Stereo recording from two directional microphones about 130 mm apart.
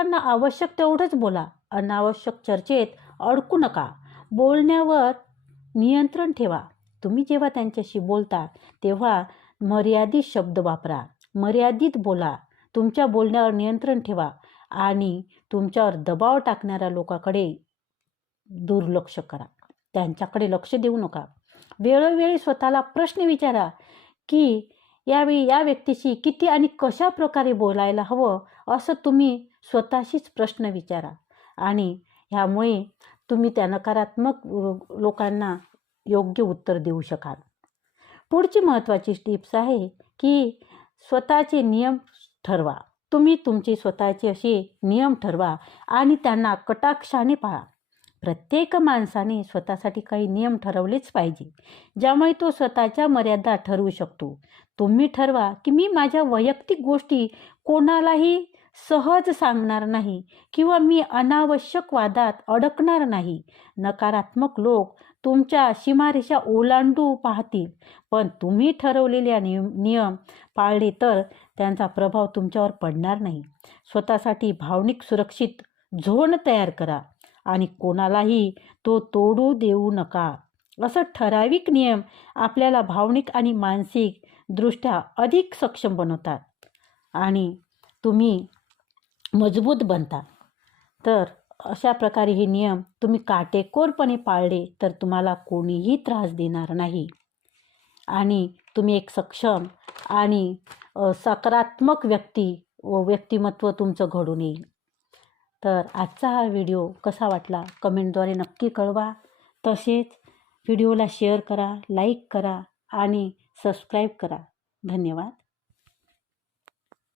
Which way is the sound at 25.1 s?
35° left (ahead or behind).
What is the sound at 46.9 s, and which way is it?
A woman's voice, 35° left (ahead or behind).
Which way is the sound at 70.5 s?
45° left (ahead or behind).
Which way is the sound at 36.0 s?
25° left (ahead or behind).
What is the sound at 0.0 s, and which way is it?
A woman's voice, 35° left (ahead or behind).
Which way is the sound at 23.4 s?
40° left (ahead or behind).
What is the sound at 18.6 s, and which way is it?
A woman's voice, 35° left (ahead or behind).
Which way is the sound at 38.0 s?
35° left (ahead or behind).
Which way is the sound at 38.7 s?
35° left (ahead or behind).